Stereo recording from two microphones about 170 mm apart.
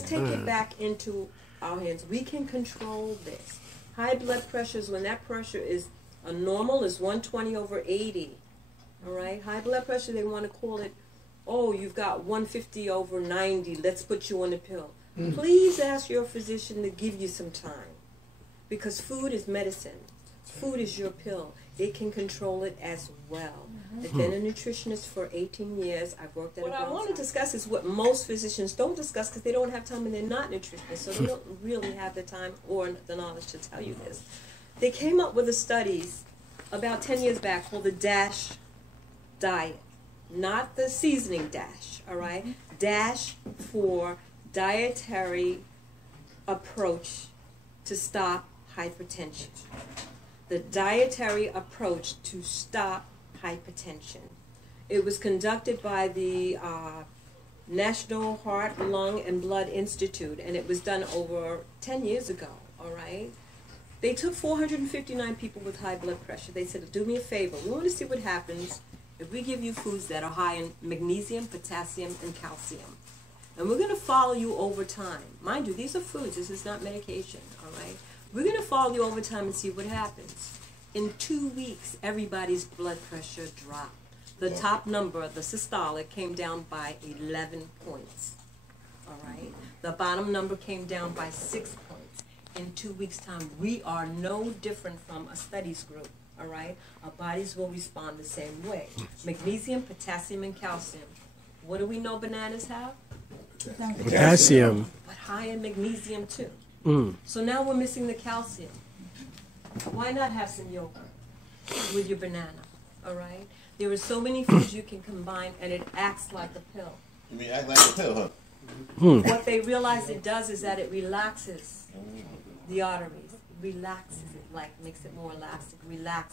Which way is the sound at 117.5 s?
25° left (ahead or behind).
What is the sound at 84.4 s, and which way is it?
Speech, 5° left (ahead or behind).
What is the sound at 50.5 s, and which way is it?
A woman's voice, centre (ahead or behind).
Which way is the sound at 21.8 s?
20° right (ahead or behind).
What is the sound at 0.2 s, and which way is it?
Speech, centre (ahead or behind).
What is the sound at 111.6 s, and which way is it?
Speech, centre (ahead or behind).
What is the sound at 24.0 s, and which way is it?
Speech, 10° right (ahead or behind).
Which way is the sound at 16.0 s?
15° right (ahead or behind).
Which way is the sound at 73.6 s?
5° left (ahead or behind).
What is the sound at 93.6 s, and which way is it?
Speech, centre (ahead or behind).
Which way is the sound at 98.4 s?
Centre (ahead or behind).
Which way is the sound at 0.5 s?
15° right (ahead or behind).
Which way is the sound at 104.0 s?
Centre (ahead or behind).